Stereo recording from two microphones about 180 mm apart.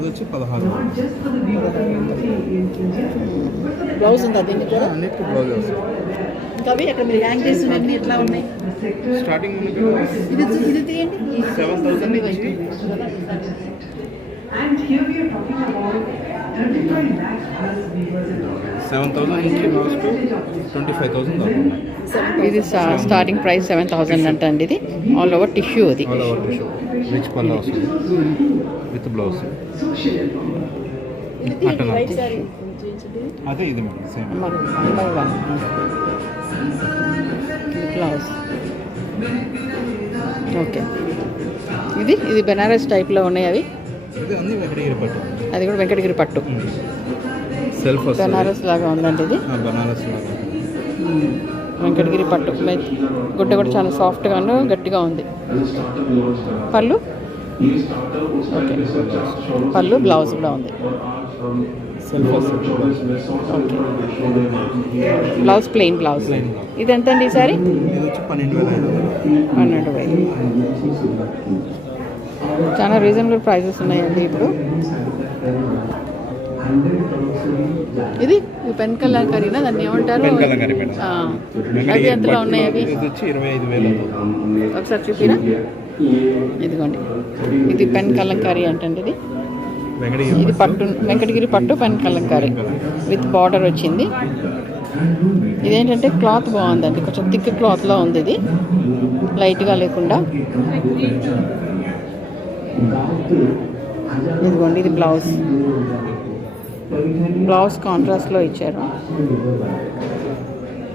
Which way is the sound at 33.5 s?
35° right (ahead or behind).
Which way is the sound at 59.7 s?
5° left (ahead or behind).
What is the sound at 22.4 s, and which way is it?
Speech, centre (ahead or behind).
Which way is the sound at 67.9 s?
20° right (ahead or behind).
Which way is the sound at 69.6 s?
10° left (ahead or behind).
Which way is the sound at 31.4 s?
5° right (ahead or behind).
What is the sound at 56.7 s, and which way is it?
A woman's voice, 10° left (ahead or behind).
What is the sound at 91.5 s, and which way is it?
Speech, 5° left (ahead or behind).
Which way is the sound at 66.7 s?
10° left (ahead or behind).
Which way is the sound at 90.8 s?
50° left (ahead or behind).